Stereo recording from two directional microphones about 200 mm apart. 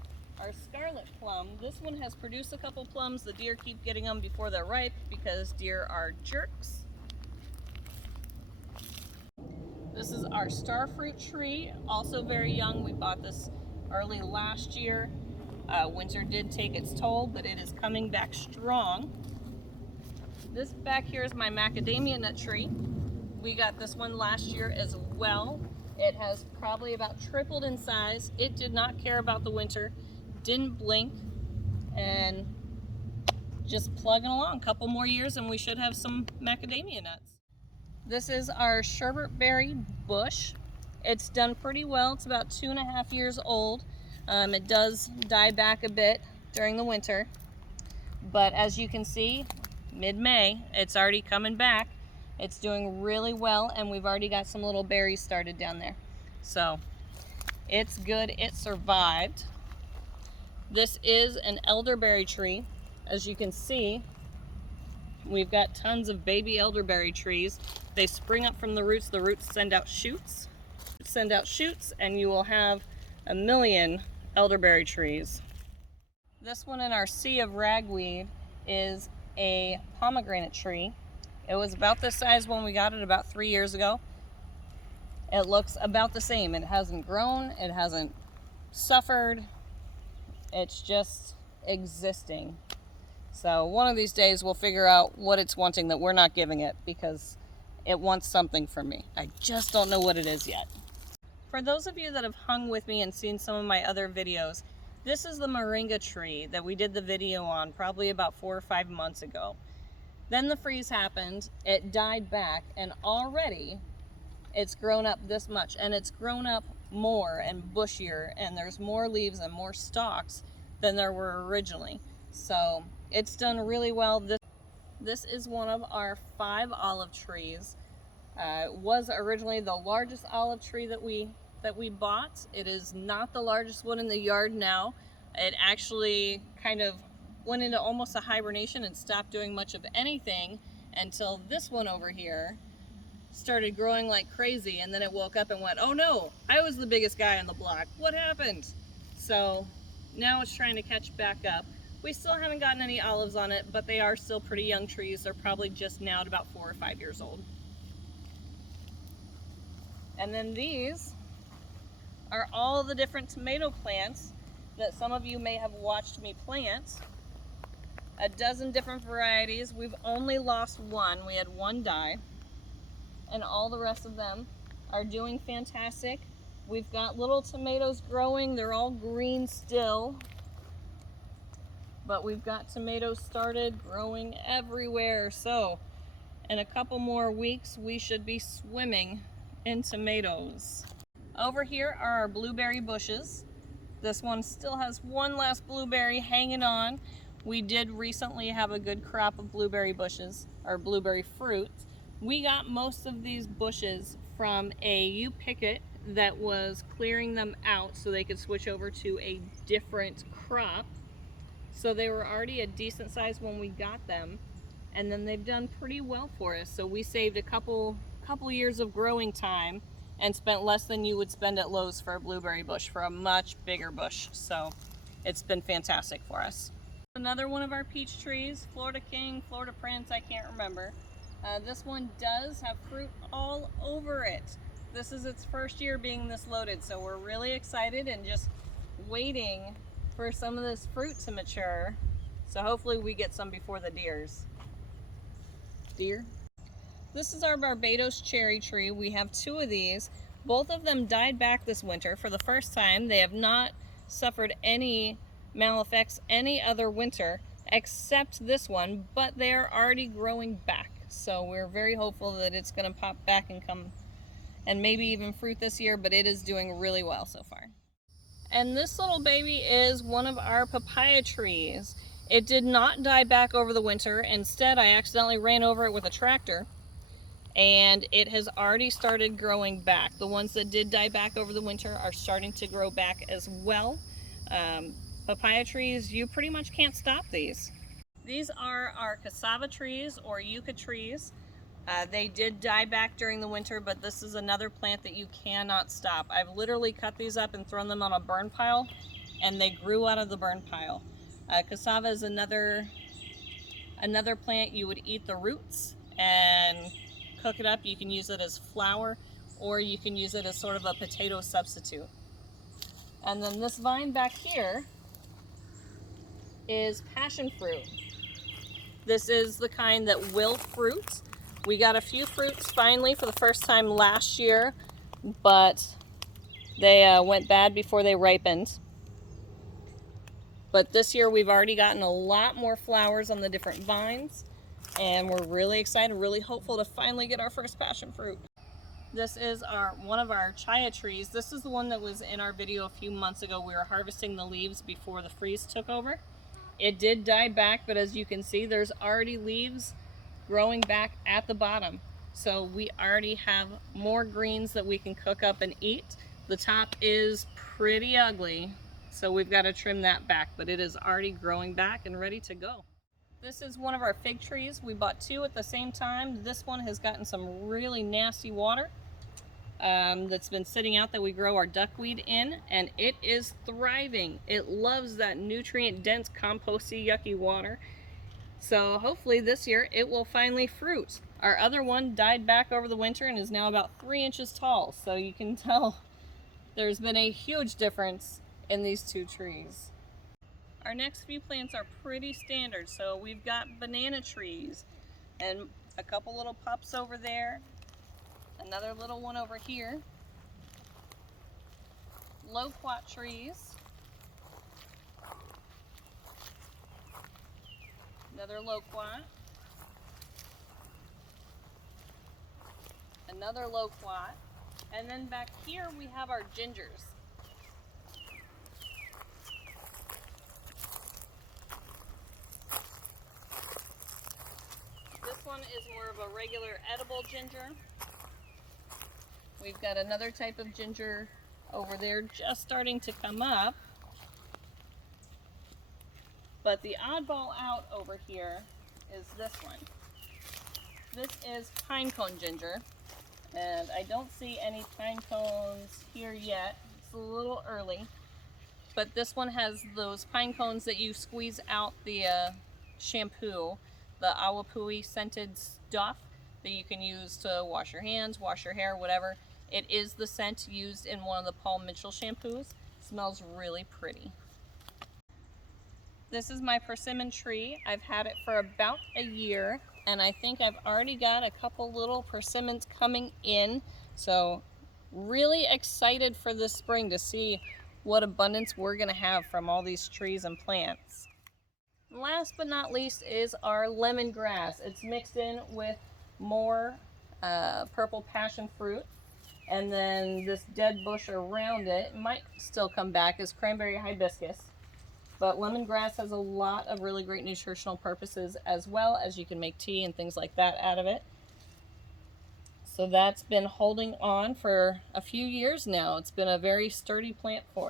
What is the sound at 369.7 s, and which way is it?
Speech, 30° right (ahead or behind).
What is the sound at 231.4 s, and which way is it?
Speech, 15° left (ahead or behind).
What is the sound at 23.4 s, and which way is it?
A woman's voice, 20° left (ahead or behind).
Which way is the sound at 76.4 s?
15° left (ahead or behind).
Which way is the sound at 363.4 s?
15° right (ahead or behind).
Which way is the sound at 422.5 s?
10° left (ahead or behind).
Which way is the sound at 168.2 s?
5° right (ahead or behind).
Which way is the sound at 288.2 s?
5° left (ahead or behind).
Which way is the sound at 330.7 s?
30° left (ahead or behind).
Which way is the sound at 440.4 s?
Centre (ahead or behind).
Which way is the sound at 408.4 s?
Centre (ahead or behind).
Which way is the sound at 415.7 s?
Centre (ahead or behind).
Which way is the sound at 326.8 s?
25° left (ahead or behind).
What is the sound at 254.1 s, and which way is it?
A woman's voice, 35° left (ahead or behind).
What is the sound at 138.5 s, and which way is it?
Speech, 20° left (ahead or behind).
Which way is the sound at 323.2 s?
15° left (ahead or behind).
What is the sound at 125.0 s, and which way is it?
Speech, 15° right (ahead or behind).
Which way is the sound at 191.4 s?
5° left (ahead or behind).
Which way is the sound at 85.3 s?
15° left (ahead or behind).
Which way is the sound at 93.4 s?
20° left (ahead or behind).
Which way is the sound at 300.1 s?
30° left (ahead or behind).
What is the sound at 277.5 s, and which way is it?
Speech, 25° right (ahead or behind).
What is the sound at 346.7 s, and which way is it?
Speech, 35° right (ahead or behind).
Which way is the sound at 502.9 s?
25° right (ahead or behind).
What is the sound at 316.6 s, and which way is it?
A woman's voice, 15° left (ahead or behind).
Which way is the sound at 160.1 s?
10° left (ahead or behind).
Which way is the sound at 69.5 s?
40° right (ahead or behind).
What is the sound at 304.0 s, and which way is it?
A woman's voice, 35° left (ahead or behind).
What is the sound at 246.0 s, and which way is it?
Speech, 20° left (ahead or behind).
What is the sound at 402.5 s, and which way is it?
Speech, centre (ahead or behind).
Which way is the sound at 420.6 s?
15° left (ahead or behind).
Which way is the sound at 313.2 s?
20° left (ahead or behind).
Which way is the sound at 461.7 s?
5° right (ahead or behind).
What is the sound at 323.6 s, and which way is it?
Speech, 20° left (ahead or behind).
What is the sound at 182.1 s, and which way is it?
Speech, 10° right (ahead or behind).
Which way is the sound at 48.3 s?
15° left (ahead or behind).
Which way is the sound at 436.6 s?
40° right (ahead or behind).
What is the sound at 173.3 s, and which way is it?
Speech, 30° left (ahead or behind).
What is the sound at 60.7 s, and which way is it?
Speech, 25° right (ahead or behind).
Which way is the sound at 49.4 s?
20° left (ahead or behind).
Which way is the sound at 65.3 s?
30° right (ahead or behind).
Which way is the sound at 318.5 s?
20° left (ahead or behind).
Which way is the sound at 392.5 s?
5° left (ahead or behind).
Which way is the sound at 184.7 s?
30° right (ahead or behind).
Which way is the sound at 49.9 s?
10° left (ahead or behind).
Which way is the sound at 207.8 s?
50° right (ahead or behind).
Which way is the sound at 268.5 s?
20° right (ahead or behind).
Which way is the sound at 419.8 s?
10° left (ahead or behind).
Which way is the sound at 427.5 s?
5° left (ahead or behind).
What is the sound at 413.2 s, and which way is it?
Speech, centre (ahead or behind).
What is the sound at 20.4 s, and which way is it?
Speech, centre (ahead or behind).